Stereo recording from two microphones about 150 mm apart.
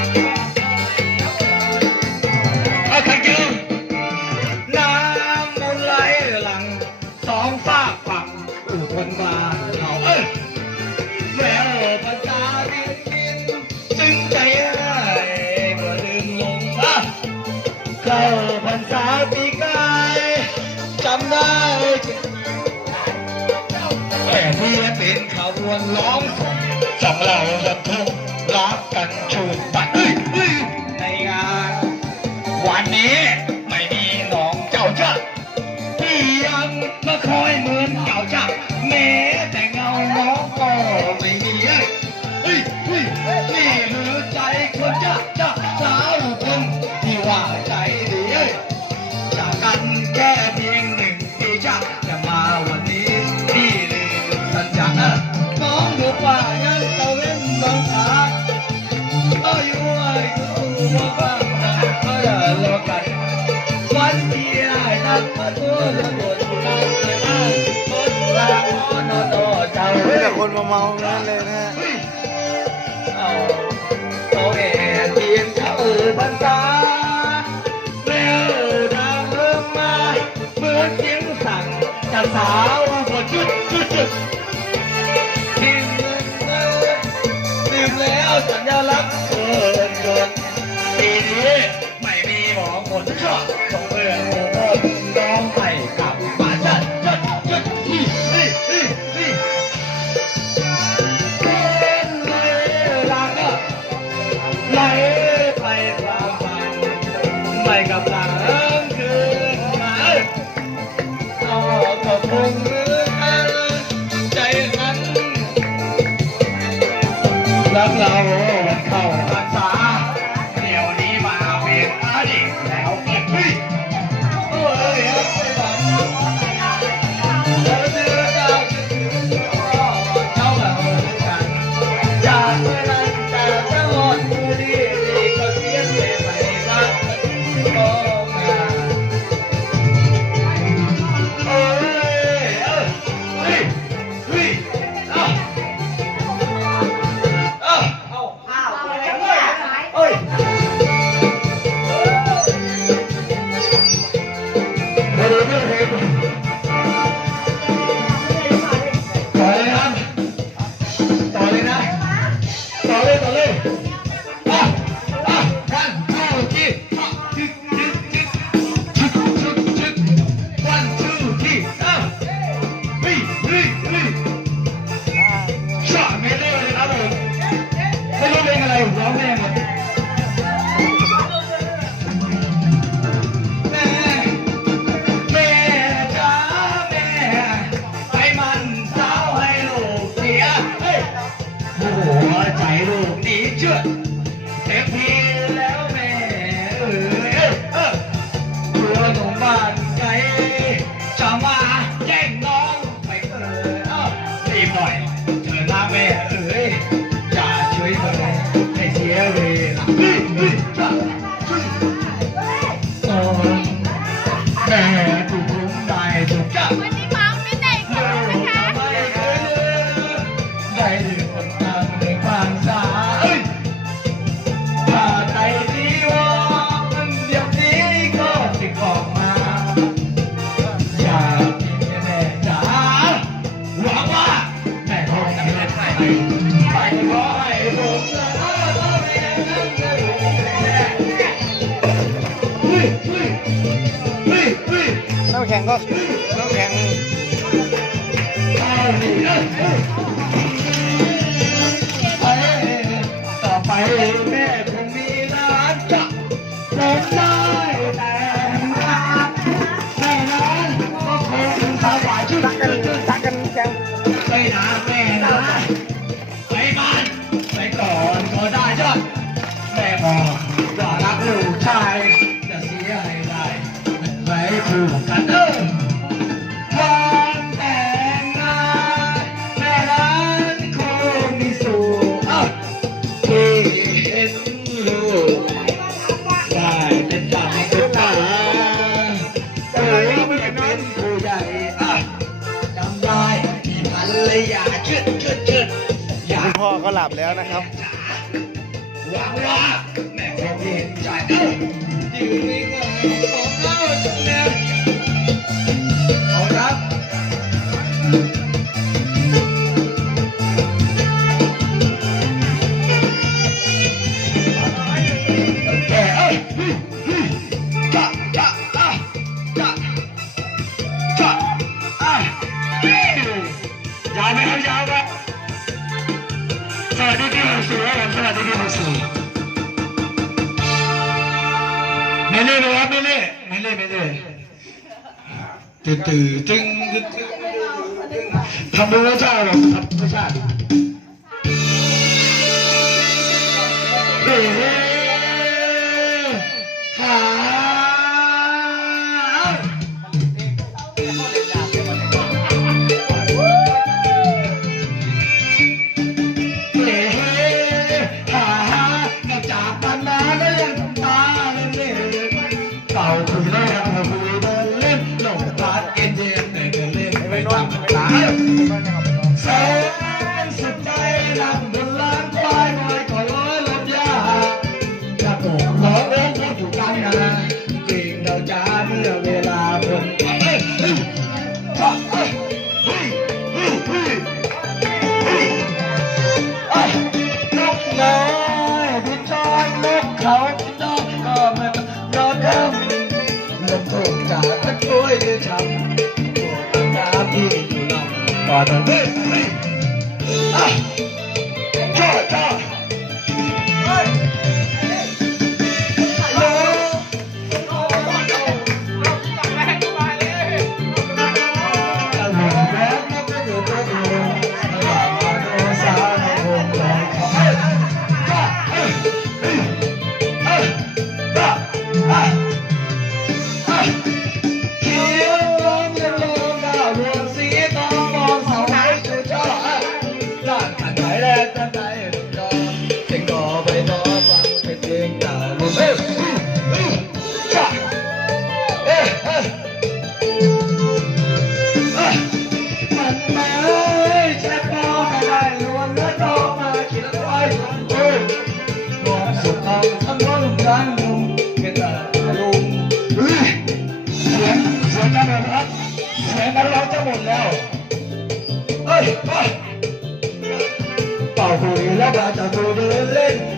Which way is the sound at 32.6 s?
Centre (ahead or behind).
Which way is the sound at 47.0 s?
30° left (ahead or behind).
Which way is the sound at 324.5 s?
Centre (ahead or behind).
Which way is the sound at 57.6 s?
30° left (ahead or behind).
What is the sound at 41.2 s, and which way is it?
Music, 25° left (ahead or behind).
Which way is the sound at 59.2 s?
25° left (ahead or behind).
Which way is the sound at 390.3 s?
5° right (ahead or behind).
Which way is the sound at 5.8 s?
15° left (ahead or behind).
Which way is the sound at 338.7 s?
40° left (ahead or behind).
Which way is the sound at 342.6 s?
35° left (ahead or behind).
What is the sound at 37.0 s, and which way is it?
Music, 5° left (ahead or behind).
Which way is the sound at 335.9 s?
40° left (ahead or behind).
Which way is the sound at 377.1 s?
60° left (ahead or behind).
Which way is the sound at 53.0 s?
20° left (ahead or behind).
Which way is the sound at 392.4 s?
10° left (ahead or behind).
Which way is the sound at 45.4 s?
30° left (ahead or behind).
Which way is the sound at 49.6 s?
25° left (ahead or behind).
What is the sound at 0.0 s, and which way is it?
Music, 50° left (ahead or behind).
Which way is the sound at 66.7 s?
10° left (ahead or behind).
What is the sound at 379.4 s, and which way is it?
Music, 50° left (ahead or behind).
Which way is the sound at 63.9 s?
10° left (ahead or behind).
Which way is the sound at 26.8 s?
5° left (ahead or behind).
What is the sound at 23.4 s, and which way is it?
Music, 10° left (ahead or behind).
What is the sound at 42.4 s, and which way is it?
Music, 40° left (ahead or behind).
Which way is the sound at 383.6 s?
Centre (ahead or behind).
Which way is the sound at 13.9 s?
25° left (ahead or behind).